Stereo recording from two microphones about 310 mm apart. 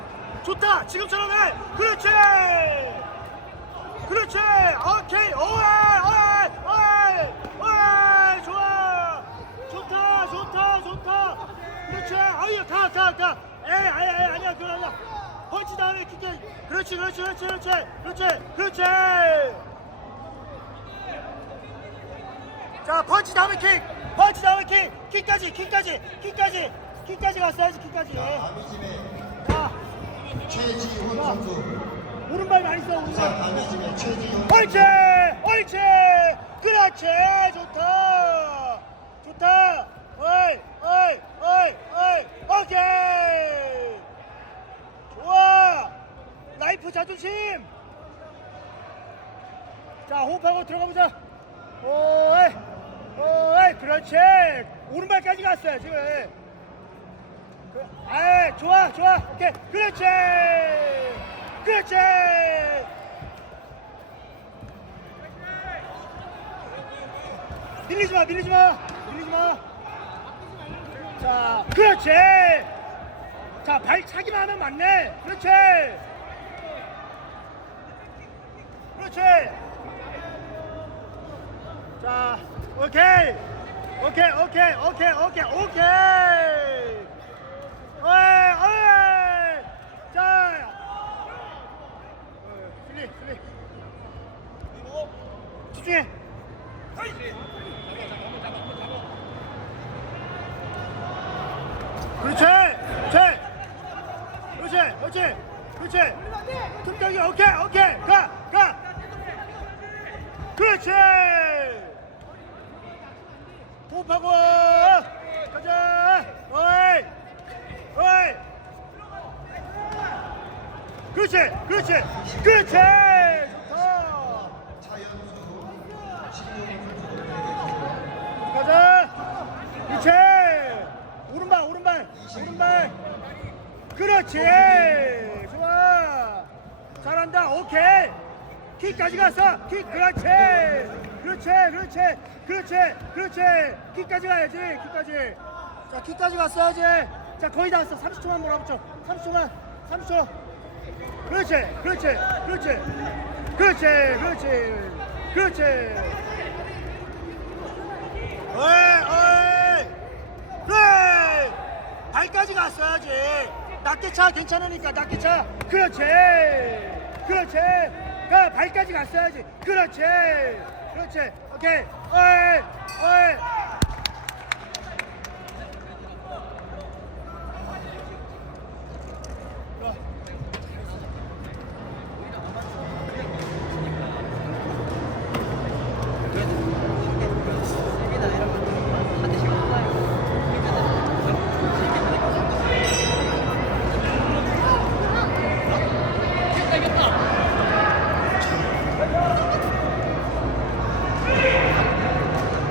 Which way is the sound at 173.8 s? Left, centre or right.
Right.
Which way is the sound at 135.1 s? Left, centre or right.
Right.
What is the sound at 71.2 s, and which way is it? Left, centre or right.
A man's voice, right.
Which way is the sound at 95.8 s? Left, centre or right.
Right.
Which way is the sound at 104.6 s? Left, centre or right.
Right.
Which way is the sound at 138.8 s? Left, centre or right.
Right.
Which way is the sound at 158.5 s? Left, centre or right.
Right.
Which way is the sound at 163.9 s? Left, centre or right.
Right.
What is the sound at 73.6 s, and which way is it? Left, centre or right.
A man's voice, right.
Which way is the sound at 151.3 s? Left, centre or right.
Right.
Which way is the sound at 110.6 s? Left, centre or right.
Right.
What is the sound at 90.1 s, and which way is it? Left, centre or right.
Run, right.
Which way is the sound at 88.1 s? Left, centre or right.
Right.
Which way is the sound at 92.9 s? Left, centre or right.
Right.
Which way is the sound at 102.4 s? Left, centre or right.
Right.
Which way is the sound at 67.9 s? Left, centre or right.
Right.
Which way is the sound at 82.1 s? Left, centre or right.
Right.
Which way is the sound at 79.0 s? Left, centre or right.
Right.